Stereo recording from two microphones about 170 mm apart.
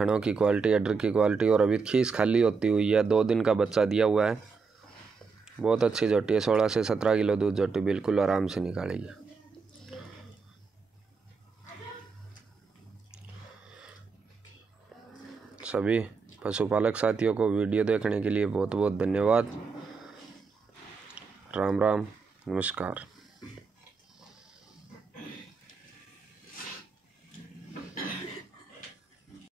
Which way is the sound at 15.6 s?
5° right (ahead or behind).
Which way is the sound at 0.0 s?
5° right (ahead or behind).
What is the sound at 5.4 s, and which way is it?
Speech, 5° right (ahead or behind).